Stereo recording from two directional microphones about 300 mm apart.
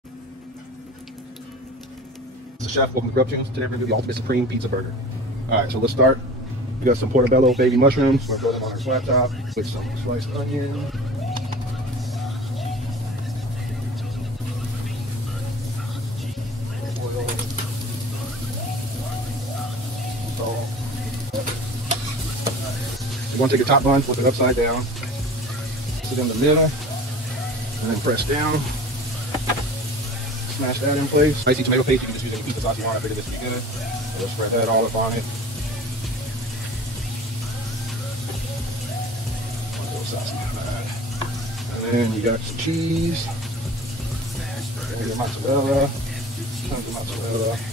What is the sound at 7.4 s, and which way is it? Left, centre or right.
Speech, centre.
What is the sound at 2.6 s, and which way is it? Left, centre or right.
Speech, right.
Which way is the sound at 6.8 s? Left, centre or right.
Right.